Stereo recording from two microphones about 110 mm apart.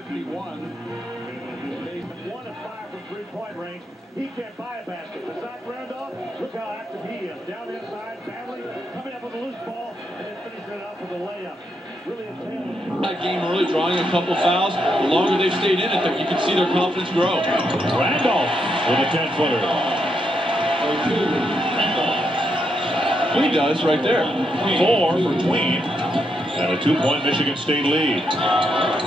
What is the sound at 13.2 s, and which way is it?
Speech, 50° right (ahead or behind).